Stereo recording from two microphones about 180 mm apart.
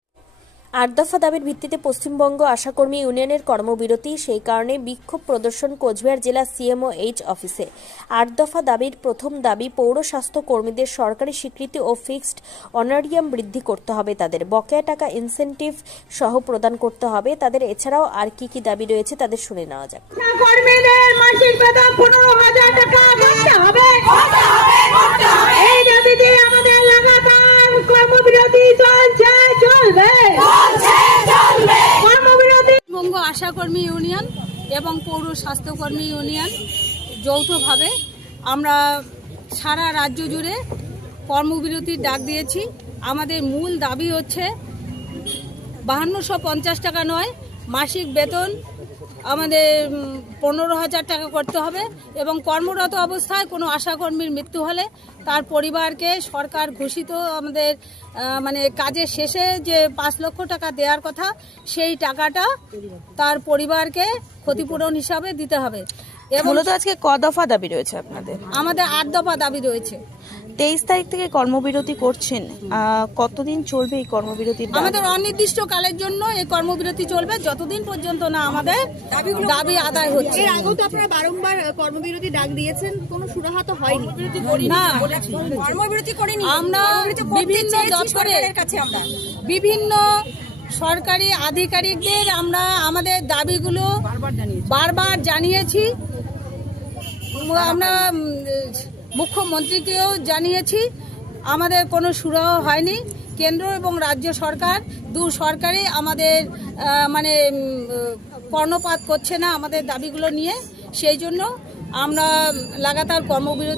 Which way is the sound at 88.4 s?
45° left (ahead or behind).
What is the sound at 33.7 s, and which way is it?
Vehicle, centre (ahead or behind).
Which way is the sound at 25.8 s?
55° right (ahead or behind).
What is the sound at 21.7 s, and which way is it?
Speech, 45° right (ahead or behind).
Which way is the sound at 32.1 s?
55° right (ahead or behind).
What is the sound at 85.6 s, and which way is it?
Speech, 45° left (ahead or behind).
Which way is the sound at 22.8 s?
50° right (ahead or behind).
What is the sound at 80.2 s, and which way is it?
Speech, 45° right (ahead or behind).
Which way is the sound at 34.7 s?
5° left (ahead or behind).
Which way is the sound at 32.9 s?
Centre (ahead or behind).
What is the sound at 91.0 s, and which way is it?
Speech, centre (ahead or behind).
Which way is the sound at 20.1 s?
55° right (ahead or behind).